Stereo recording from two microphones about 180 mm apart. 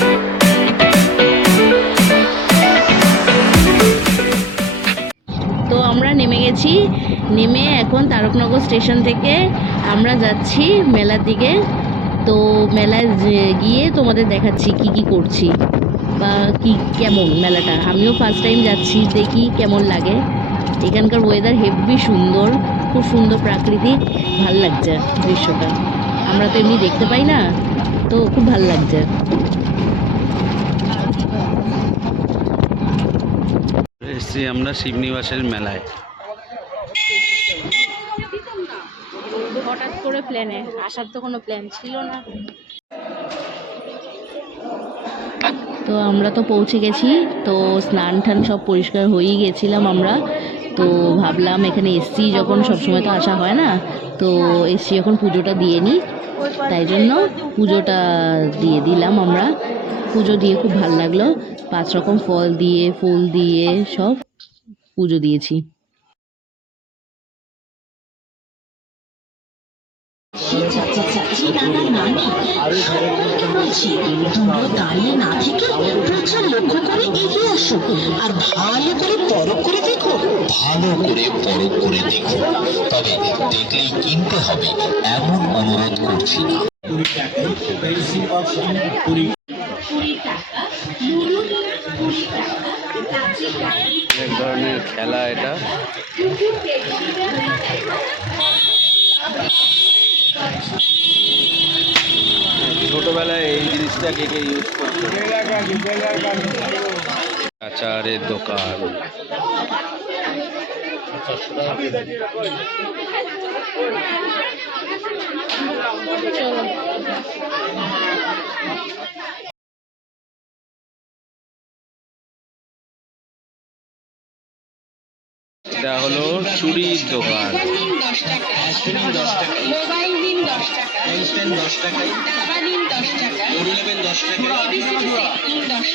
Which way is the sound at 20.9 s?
35° right (ahead or behind).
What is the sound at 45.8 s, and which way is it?
A woman's voice, 35° right (ahead or behind).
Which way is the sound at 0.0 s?
Centre (ahead or behind).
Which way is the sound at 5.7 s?
35° right (ahead or behind).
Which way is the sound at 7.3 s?
35° right (ahead or behind).